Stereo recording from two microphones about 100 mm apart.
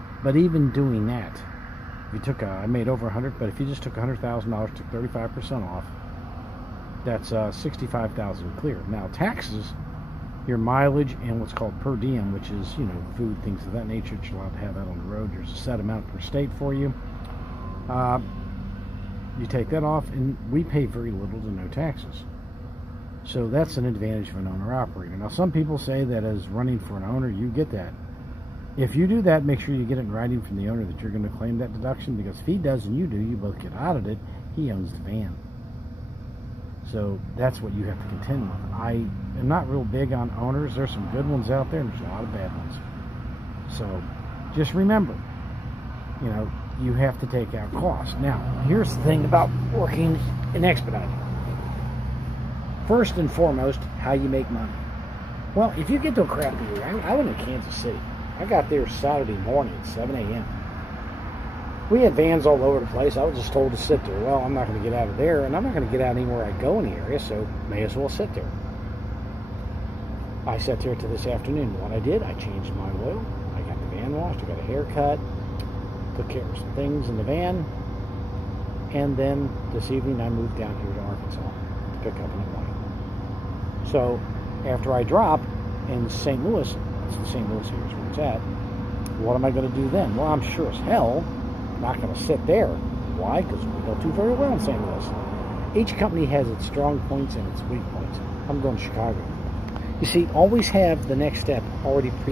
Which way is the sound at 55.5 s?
25° right (ahead or behind).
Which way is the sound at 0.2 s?
15° right (ahead or behind).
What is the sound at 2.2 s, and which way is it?
Speech, 10° right (ahead or behind).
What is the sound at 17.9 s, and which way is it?
Speech, 10° right (ahead or behind).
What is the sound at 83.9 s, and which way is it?
Speech, 30° right (ahead or behind).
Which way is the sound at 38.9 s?
30° right (ahead or behind).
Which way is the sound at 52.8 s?
30° right (ahead or behind).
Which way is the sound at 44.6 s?
20° right (ahead or behind).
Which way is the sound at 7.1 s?
10° right (ahead or behind).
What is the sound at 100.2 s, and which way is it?
Speech, 25° right (ahead or behind).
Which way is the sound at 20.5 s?
15° right (ahead or behind).